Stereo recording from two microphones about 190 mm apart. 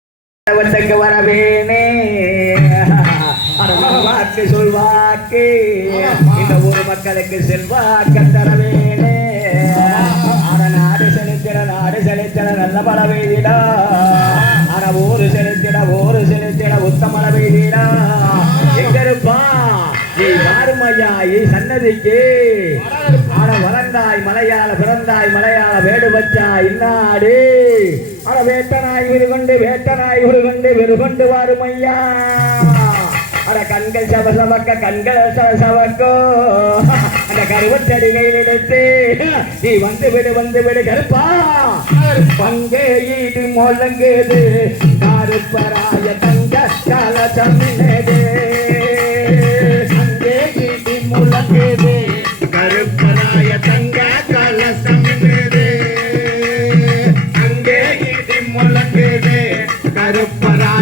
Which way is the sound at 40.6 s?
45° left (ahead or behind).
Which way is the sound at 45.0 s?
45° left (ahead or behind).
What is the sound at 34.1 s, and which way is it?
Speech, 45° left (ahead or behind).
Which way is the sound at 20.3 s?
50° left (ahead or behind).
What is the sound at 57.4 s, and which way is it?
Music, 50° right (ahead or behind).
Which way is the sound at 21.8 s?
45° left (ahead or behind).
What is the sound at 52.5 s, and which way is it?
Music, 50° right (ahead or behind).